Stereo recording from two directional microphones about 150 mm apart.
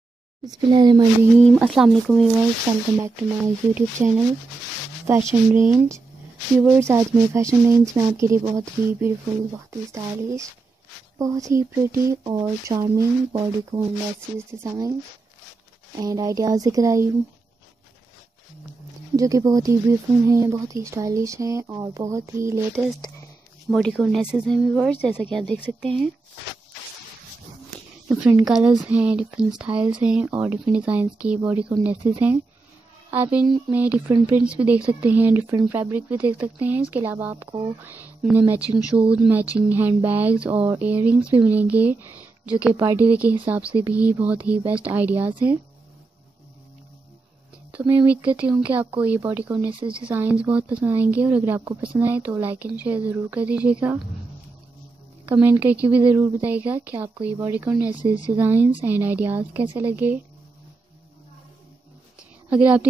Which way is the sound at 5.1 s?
15° right (ahead or behind).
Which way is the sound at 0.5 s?
30° right (ahead or behind).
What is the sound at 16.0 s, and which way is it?
Speech, 25° right (ahead or behind).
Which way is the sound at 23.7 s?
Centre (ahead or behind).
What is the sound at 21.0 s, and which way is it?
Speech, 20° right (ahead or behind).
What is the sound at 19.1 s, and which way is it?
Speech, 20° right (ahead or behind).